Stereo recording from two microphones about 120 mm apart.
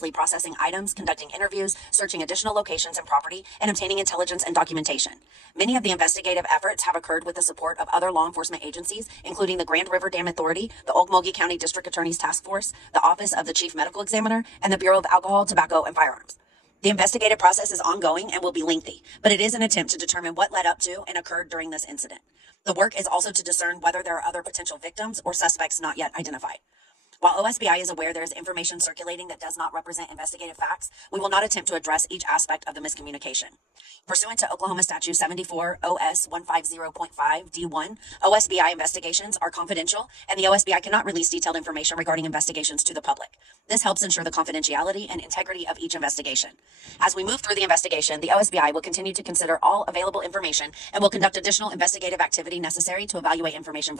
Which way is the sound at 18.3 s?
45° right (ahead or behind).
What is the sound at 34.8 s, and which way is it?
Speech, 50° right (ahead or behind).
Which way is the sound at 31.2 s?
50° right (ahead or behind).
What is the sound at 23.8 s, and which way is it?
Speech, 45° right (ahead or behind).